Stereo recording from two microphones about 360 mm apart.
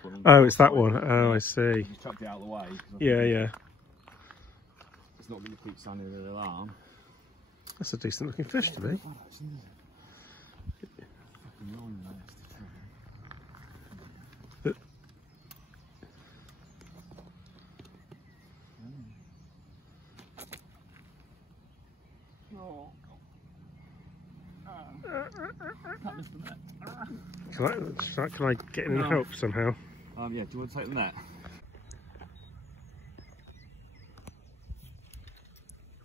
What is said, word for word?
Oh, it's that one. Oh, I see. You chopped it out of the way. Yeah, yeah. It's not going to keep sounding with the alarm. That's a decent looking fish to me. But oh. Can I, can I get in and help somehow? Um, yeah, do you want to take the net?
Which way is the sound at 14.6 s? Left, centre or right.
Centre.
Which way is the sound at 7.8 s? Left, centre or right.
Centre.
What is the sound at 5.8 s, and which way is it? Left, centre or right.
Speech, right.